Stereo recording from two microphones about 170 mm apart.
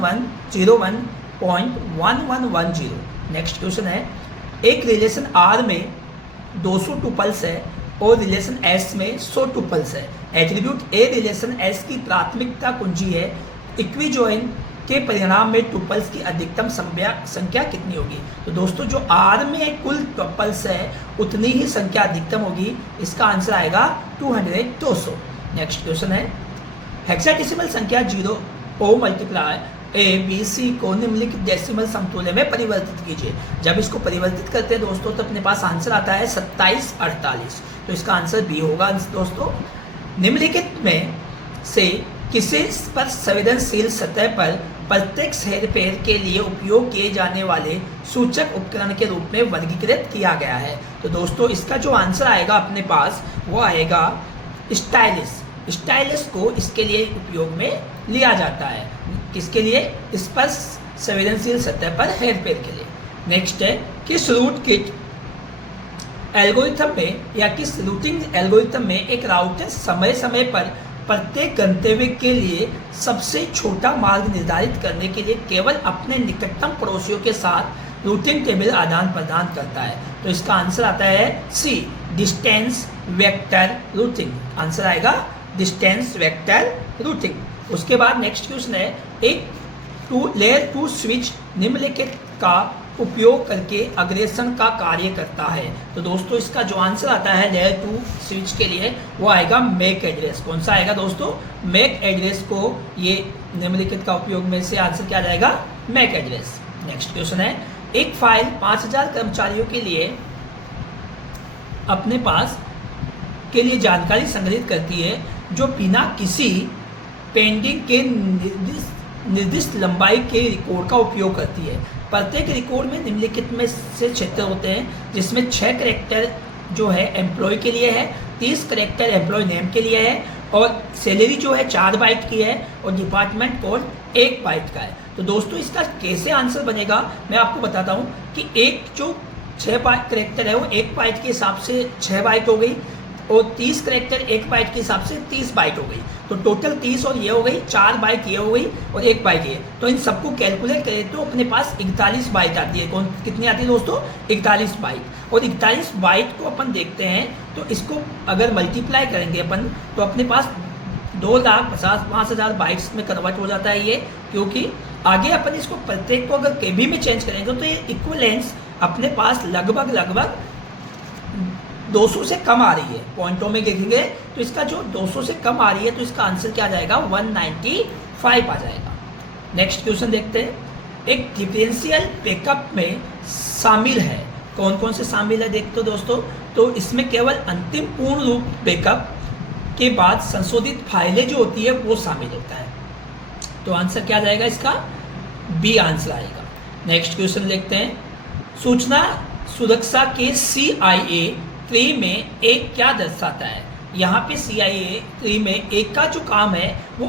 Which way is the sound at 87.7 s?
25° right (ahead or behind).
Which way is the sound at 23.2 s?
25° right (ahead or behind).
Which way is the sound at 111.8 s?
30° right (ahead or behind).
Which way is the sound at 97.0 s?
30° right (ahead or behind).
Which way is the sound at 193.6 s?
35° right (ahead or behind).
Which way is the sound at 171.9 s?
25° right (ahead or behind).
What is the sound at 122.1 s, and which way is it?
A woman's voice, 30° right (ahead or behind).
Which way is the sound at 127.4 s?
30° right (ahead or behind).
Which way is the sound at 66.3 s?
25° right (ahead or behind).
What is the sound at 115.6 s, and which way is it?
A woman's voice, 30° right (ahead or behind).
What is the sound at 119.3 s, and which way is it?
A woman's voice, 30° right (ahead or behind).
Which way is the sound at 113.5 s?
30° right (ahead or behind).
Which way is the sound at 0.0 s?
20° right (ahead or behind).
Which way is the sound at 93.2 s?
25° right (ahead or behind).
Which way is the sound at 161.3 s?
30° right (ahead or behind).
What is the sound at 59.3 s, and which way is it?
Speech, 20° right (ahead or behind).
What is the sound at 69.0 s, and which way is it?
Speech, 20° right (ahead or behind).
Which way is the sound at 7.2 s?
20° right (ahead or behind).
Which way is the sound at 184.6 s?
35° right (ahead or behind).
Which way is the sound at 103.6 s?
25° right (ahead or behind).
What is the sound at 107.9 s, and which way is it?
Speech, 25° right (ahead or behind).